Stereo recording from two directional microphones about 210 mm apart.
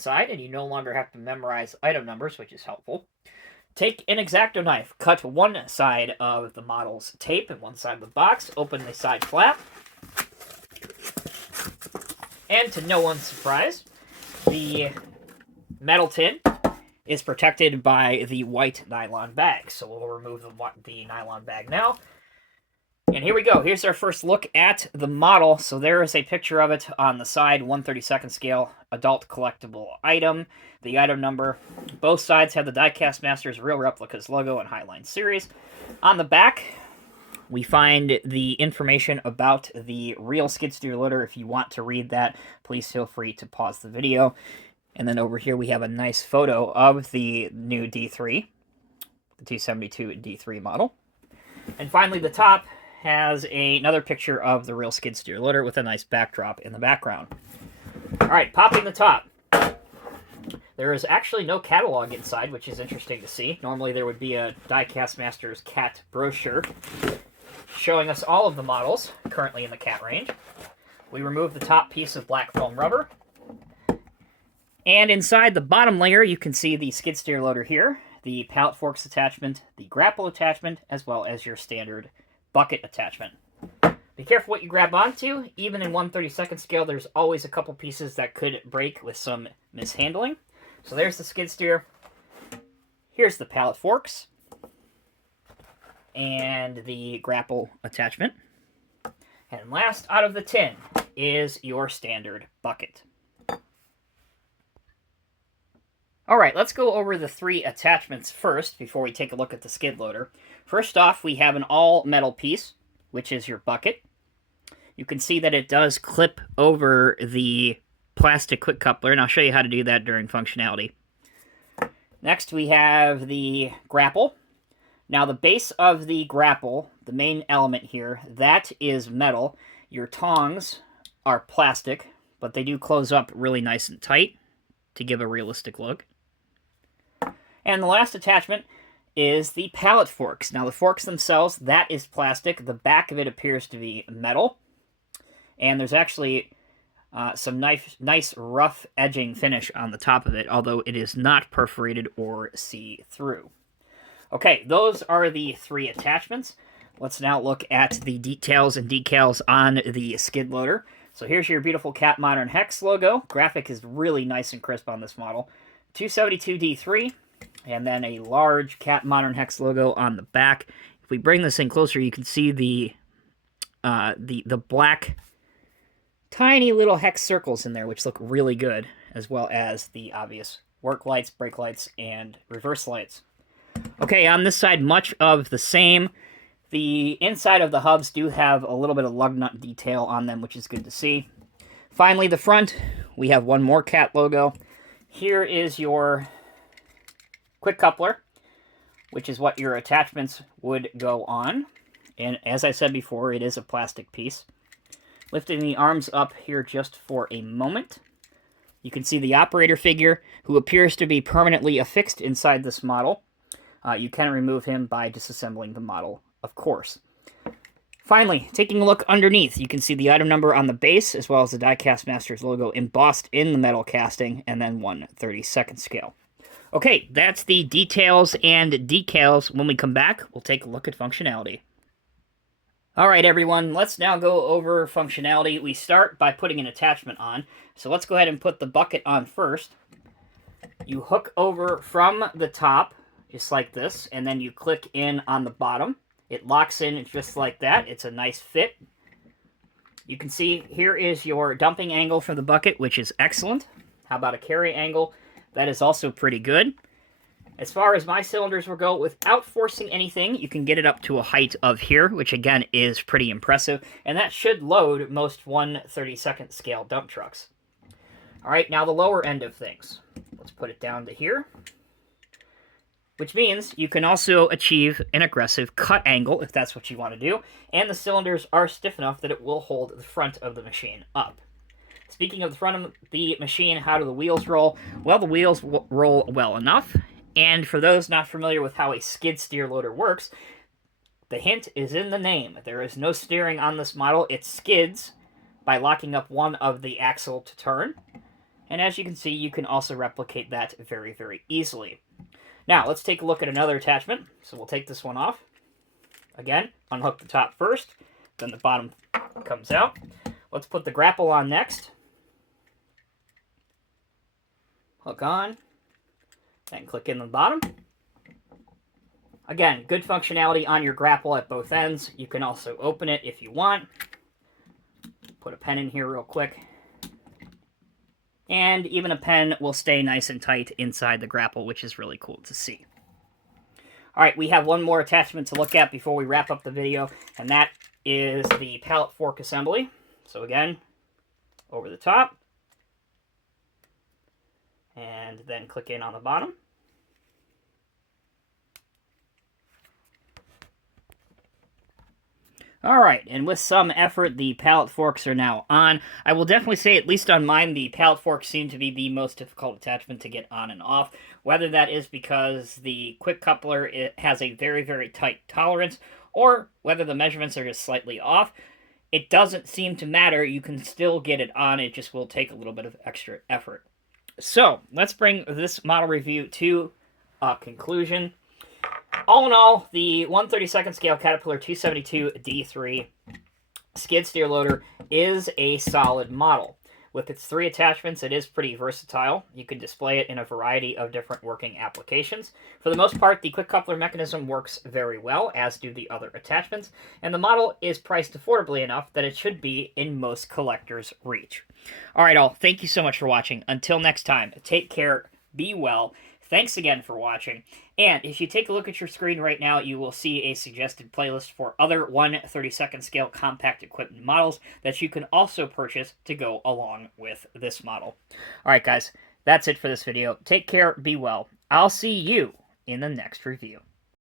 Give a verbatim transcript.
side, and you no longer have to memorize item numbers, which is helpful. Take an X-Acto knife, cut one side of the model's tape and one side of the box, open the side flap, and to no one's surprise, the metal tin is protected by the white nylon bag. So we'll remove the, the nylon bag now. And here we go. Here's our first look at the model. So there is a picture of it on the side, one thirty-second scale adult collectible item. The item number. Both sides have the Diecast Masters Real Replicas logo and Highline Series. On the back, we find the information about the real skid steer loader. If you want to read that, please feel free to pause the video. And then over here we have a nice photo of the new D three, the two seventy-two D three model. And finally, the top has a, another picture of the real skid steer loader with a nice backdrop in the background. All right, popping the top. There is actually no catalog inside, which is interesting to see. Normally there would be a Diecast Masters cat brochure showing us all of the models currently in the cat range. We remove the top piece of black foam rubber. And inside the bottom layer, you can see the skid steer loader here, the pallet forks attachment, the grapple attachment, as well as your standard bucket attachment. Be careful what you grab onto. Even in one thirty-second scale, there's always a couple pieces that could break with some mishandling. So there's the skid steer. Here's the pallet forks and the grapple attachment. And last out of the tin is your standard bucket. All right, let's go over the three attachments first before we take a look at the skid loader. First off, we have an all-metal piece, which is your bucket. You can see that it does clip over the plastic quick coupler, and I'll show you how to do that during functionality. Next, we have the grapple. Now, the base of the grapple, the main element here, that is metal. Your tongs are plastic, but they do close up really nice and tight to give a realistic look. And the last attachment is the pallet forks. Now, the forks themselves, that is plastic. The back of it appears to be metal. And there's actually uh, some nice, nice rough edging finish on the top of it, although it is not perforated or see-through. Okay, those are the three attachments. Let's now look at the details and decals on the skid loader. So here's your beautiful Cat Modern Hex logo. Graphic is really nice and crisp on this model. two seventy-two D three, and then a large Cat Modern Hex logo on the back. If we bring this in closer, you can see the uh, the the black tiny little hex circles in there, which look really good, as well as the obvious work lights, brake lights, and reverse lights. Okay, on this side, much of the same. The inside of the hubs do have a little bit of lug nut detail on them, which is good to see. Finally, the front, we have one more cat logo. Here is your quick coupler, which is what your attachments would go on. And as I said before, it is a plastic piece. Lifting the arms up here just for a moment, you can see the operator figure, who appears to be permanently affixed inside this model. Uh, you can remove him by disassembling the model, of course. Finally, taking a look underneath, you can see the item number on the base, as well as the Diecast Masters logo embossed in the metal casting, and then one thirty-second scale. Okay, that's the details and decals. When we come back, we'll take a look at functionality. Alright everyone, let's now go over functionality. We start by putting an attachment on. So let's go ahead and put the bucket on first. You hook over from the top, just like this, and then you click in on the bottom. It locks in just like that. It's a nice fit. You can see here is your dumping angle for the bucket, which is excellent. How about a carry angle? That is also pretty good. As far as my cylinders will go, without forcing anything, you can get it up to a height of here, which again is pretty impressive, and that should load most one thirty-second scale dump trucks. All right, now the lower end of things. Let's put it down to here, which means you can also achieve an aggressive cut angle if that's what you want to do, and the cylinders are stiff enough that it will hold the front of the machine up. Speaking of the front of the machine, how do the wheels roll? Well, the wheels roll well enough. And for those not familiar with how a skid steer loader works, the hint is in the name. There is no steering on this model. It skids by locking up one of the axle to turn. And as you can see, you can also replicate that very, very easily. Now, let's take a look at another attachment. So we'll take this one off. Again, unhook the top first, then the bottom comes out. Let's put the grapple on next. Hook on. Then click in the bottom. Again, good functionality on your grapple at both ends. You can also open it if you want. Put a pen in here real quick. And even a pen will stay nice and tight inside the grapple, which is really cool to see. All right, we have one more attachment to look at before we wrap up the video, and that is the pallet fork assembly. So again, over the top. And then click in on the bottom. All right, and with some effort, the pallet forks are now on. I will definitely say, at least on mine, the pallet forks seem to be the most difficult attachment to get on and off. Whether that is because the quick coupler it has a very, very tight tolerance, or whether the measurements are just slightly off, it doesn't seem to matter. You can still get it on. It just will take a little bit of extra effort. So, let's bring this model review to a conclusion. All in all, the one thirty-second scale Caterpillar two seventy-two D three skid steer loader is a solid model. With its three attachments, it is pretty versatile. You can display it in a variety of different working applications. For the most part, the quick coupler mechanism works very well, as do the other attachments, and the model is priced affordably enough that it should be in most collectors' reach. All right, all, thank you so much for watching. Until next time, take care, be well. Thanks again for watching, and if you take a look at your screen right now, you will see a suggested playlist for other one thirty-second scale compact equipment models that you can also purchase to go along with this model. Alright guys, that's it for this video. Take care, be well. I'll see you in the next review.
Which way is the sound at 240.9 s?
20° right (ahead or behind).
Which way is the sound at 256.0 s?
40° right (ahead or behind).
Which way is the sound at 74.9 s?
40° right (ahead or behind).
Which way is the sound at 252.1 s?
40° right (ahead or behind).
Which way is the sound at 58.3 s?
20° right (ahead or behind).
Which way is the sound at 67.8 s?
20° right (ahead or behind).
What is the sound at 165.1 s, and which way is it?
Speech, 25° right (ahead or behind).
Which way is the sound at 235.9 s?
40° right (ahead or behind).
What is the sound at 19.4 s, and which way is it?
Speech, 20° right (ahead or behind).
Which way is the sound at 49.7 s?
30° right (ahead or behind).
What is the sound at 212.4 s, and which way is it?
Speech, 20° right (ahead or behind).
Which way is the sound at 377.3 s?
25° right (ahead or behind).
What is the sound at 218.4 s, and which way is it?
Speech, 30° right (ahead or behind).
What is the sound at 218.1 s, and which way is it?
Speech, 15° right (ahead or behind).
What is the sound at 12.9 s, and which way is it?
Speech, 25° right (ahead or behind).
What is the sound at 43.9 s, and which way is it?
Speech, 30° right (ahead or behind).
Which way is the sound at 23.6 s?
30° right (ahead or behind).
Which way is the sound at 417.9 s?
20° right (ahead or behind).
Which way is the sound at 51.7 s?
20° right (ahead or behind).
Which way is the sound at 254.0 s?
20° right (ahead or behind).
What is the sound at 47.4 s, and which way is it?
Speech, 25° right (ahead or behind).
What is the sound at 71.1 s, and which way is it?
Speech, 15° right (ahead or behind).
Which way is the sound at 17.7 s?
30° right (ahead or behind).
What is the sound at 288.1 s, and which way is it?
Speech, 25° right (ahead or behind).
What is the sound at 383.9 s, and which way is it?
Speech, 30° right (ahead or behind).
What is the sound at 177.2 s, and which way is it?
Speech, 40° right (ahead or behind).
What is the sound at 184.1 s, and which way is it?
Speech, 35° right (ahead or behind).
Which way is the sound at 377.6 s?
10° right (ahead or behind).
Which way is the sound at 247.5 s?
25° right (ahead or behind).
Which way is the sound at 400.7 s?
30° right (ahead or behind).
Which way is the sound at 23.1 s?
30° right (ahead or behind).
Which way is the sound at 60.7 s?
20° right (ahead or behind).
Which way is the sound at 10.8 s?
10° right (ahead or behind).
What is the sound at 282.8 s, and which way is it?
Speech, 25° right (ahead or behind).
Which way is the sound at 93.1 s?
30° right (ahead or behind).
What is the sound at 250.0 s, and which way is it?
Speech, 15° right (ahead or behind).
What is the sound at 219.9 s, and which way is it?
Speech, 35° right (ahead or behind).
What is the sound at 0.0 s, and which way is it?
Speech, 20° right (ahead or behind).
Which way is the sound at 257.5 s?
20° right (ahead or behind).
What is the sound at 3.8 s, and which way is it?
Speech, 25° right (ahead or behind).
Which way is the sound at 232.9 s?
30° right (ahead or behind).